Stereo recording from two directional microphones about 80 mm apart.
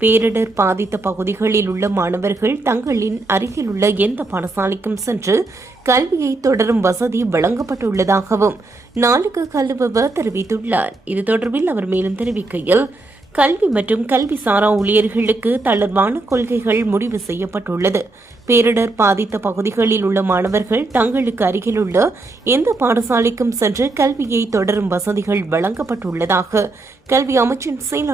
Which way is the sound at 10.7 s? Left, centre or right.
Right.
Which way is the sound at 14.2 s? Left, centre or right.
Right.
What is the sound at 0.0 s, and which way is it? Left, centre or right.
Speech, right.